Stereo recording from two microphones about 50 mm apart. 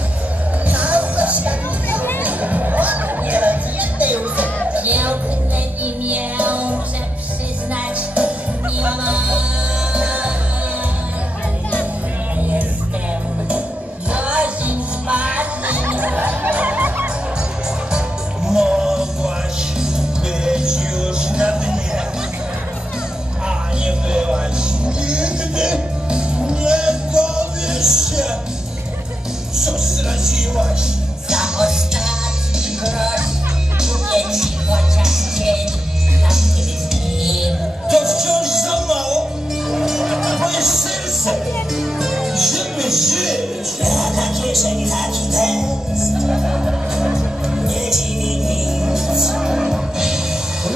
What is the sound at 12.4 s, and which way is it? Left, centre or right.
Music, right.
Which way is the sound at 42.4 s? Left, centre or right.
Centre.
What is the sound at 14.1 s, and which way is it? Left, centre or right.
Music, right.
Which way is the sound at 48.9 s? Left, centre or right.
Centre.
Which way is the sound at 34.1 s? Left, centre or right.
Centre.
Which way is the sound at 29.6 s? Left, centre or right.
Centre.